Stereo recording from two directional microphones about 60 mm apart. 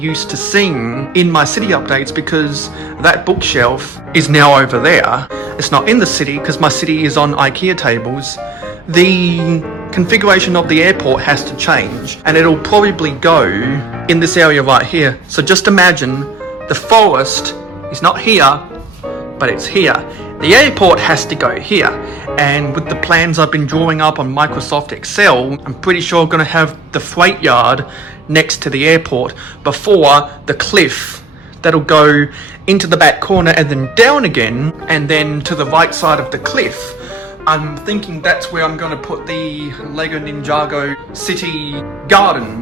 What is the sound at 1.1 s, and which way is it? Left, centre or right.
Speech, right.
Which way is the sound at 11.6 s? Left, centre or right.
Right.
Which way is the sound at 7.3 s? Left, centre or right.
Right.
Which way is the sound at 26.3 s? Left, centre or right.
Right.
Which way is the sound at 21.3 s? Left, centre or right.
Right.